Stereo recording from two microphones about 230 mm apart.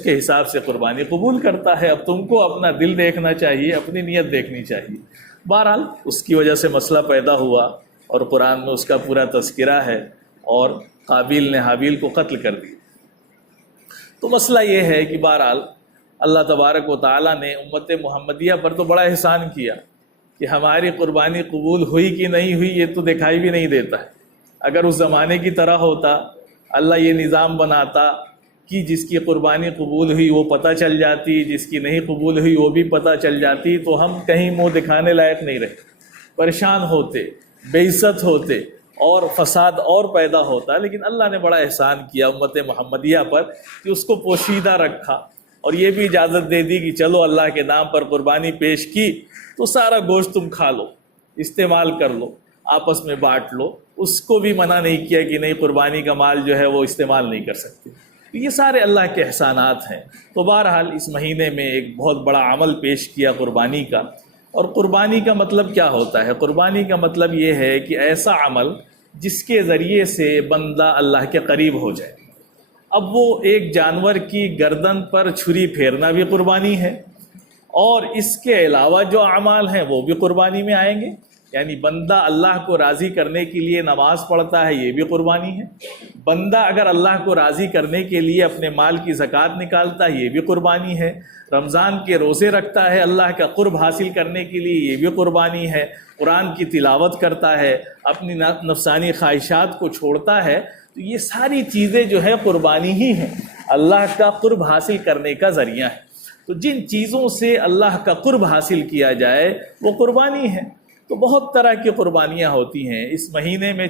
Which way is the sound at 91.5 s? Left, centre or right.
Right.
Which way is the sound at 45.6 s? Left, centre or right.
Right.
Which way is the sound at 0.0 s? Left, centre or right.
Right.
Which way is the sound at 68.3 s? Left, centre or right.
Right.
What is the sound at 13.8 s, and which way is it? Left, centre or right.
A man's voice, right.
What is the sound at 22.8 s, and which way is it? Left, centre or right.
Speech, right.